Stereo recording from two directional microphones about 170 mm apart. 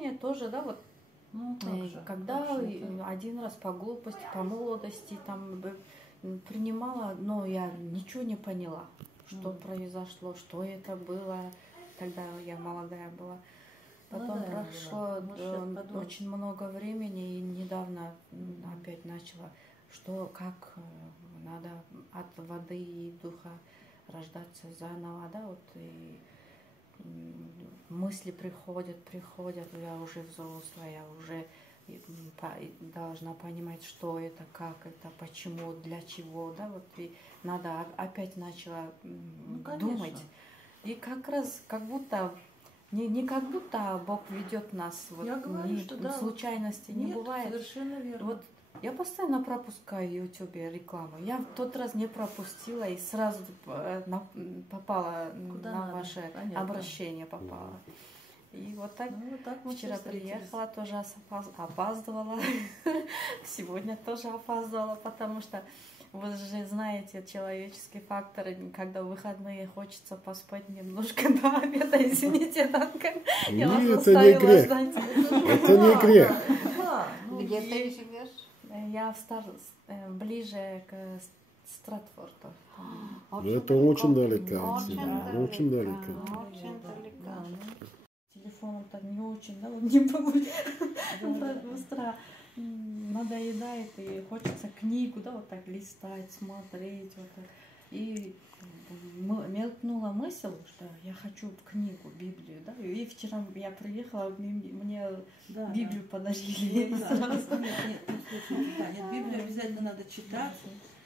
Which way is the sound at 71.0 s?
Centre (ahead or behind).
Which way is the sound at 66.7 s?
Centre (ahead or behind).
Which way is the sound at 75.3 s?
20° left (ahead or behind).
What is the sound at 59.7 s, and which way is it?
A woman's voice, centre (ahead or behind).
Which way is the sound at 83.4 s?
45° left (ahead or behind).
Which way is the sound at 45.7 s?
Centre (ahead or behind).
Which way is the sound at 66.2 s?
Centre (ahead or behind).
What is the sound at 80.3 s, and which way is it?
A woman's voice, centre (ahead or behind).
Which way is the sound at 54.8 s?
Centre (ahead or behind).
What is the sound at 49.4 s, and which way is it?
A woman's voice, centre (ahead or behind).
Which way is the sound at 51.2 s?
Centre (ahead or behind).